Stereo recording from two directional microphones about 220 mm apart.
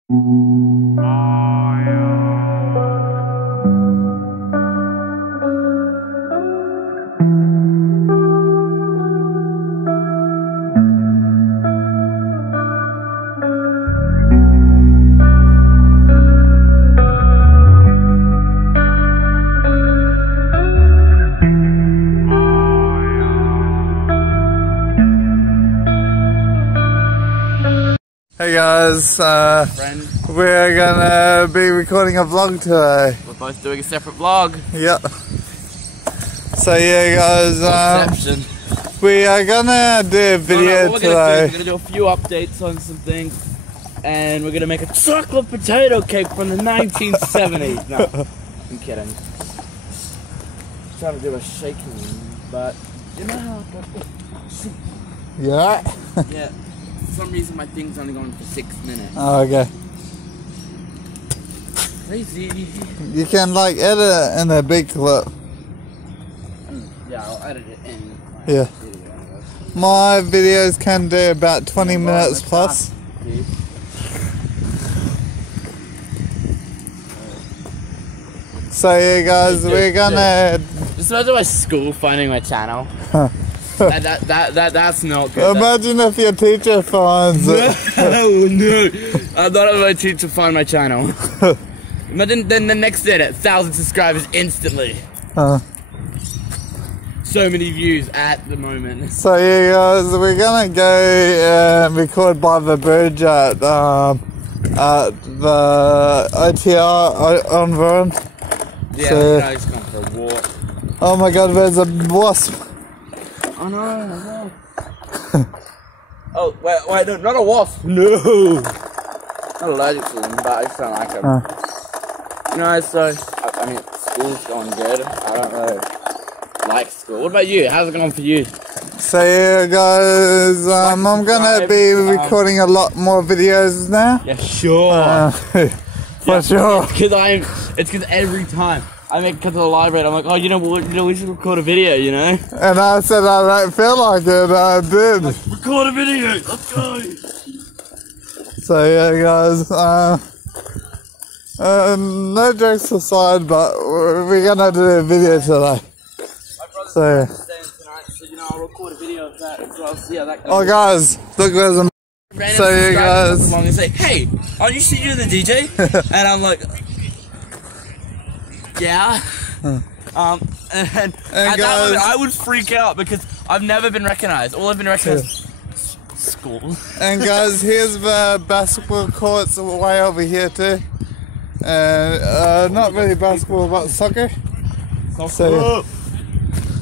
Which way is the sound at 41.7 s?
40° right (ahead or behind).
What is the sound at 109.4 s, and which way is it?
Mechanisms, 50° left (ahead or behind).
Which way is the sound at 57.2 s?
45° left (ahead or behind).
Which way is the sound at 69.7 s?
10° left (ahead or behind).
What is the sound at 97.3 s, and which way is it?
Speech, 45° left (ahead or behind).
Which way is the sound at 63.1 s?
10° left (ahead or behind).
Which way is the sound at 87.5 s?
45° left (ahead or behind).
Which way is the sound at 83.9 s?
45° left (ahead or behind).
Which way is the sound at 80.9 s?
25° right (ahead or behind).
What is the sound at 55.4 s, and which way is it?
Speech, 25° left (ahead or behind).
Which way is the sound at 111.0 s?
20° left (ahead or behind).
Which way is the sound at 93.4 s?
45° left (ahead or behind).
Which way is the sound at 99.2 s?
10° left (ahead or behind).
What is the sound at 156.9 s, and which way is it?
Speech, 10° left (ahead or behind).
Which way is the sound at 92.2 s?
45° left (ahead or behind).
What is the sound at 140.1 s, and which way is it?
Speech, 30° right (ahead or behind).